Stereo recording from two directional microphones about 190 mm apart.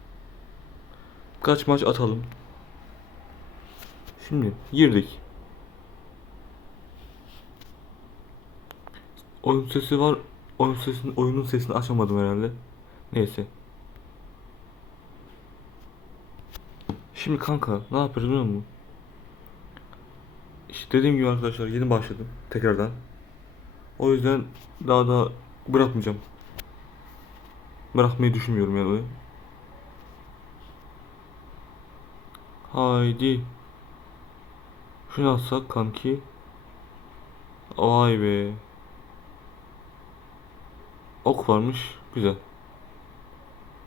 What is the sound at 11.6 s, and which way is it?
Speech, 15° left (ahead or behind).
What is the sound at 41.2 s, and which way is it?
Speech, 5° right (ahead or behind).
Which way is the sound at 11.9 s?
Centre (ahead or behind).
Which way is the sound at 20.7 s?
10° left (ahead or behind).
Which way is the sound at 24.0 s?
15° left (ahead or behind).